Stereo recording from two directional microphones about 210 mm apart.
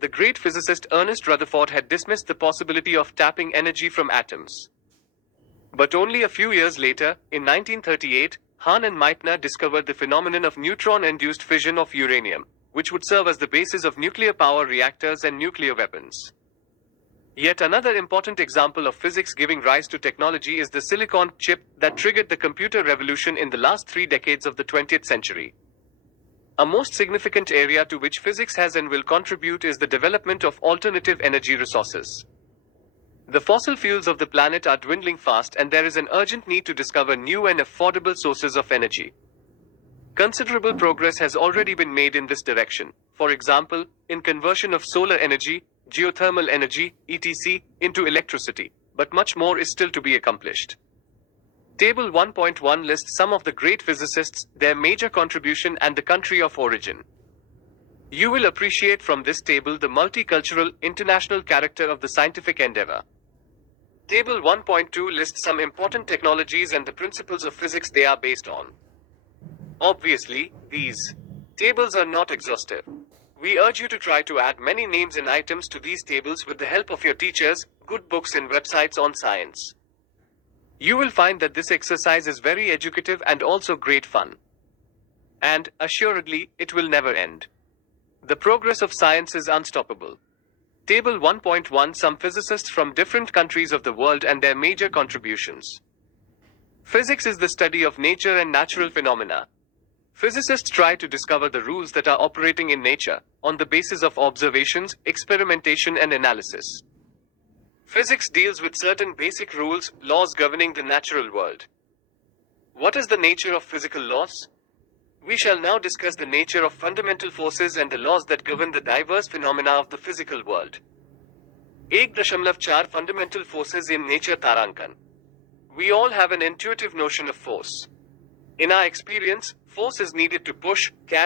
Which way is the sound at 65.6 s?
35° left (ahead or behind).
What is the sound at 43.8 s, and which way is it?
Speech, 35° left (ahead or behind).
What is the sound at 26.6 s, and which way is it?
Speech, 35° left (ahead or behind).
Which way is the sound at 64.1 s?
35° left (ahead or behind).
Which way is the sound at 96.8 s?
35° left (ahead or behind).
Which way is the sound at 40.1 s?
35° left (ahead or behind).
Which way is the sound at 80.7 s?
35° left (ahead or behind).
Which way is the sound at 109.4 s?
35° left (ahead or behind).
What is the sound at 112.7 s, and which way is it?
Speech, 35° left (ahead or behind).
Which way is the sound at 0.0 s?
35° left (ahead or behind).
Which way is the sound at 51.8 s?
35° left (ahead or behind).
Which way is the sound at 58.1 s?
35° left (ahead or behind).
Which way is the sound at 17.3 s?
35° left (ahead or behind).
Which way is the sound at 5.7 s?
35° left (ahead or behind).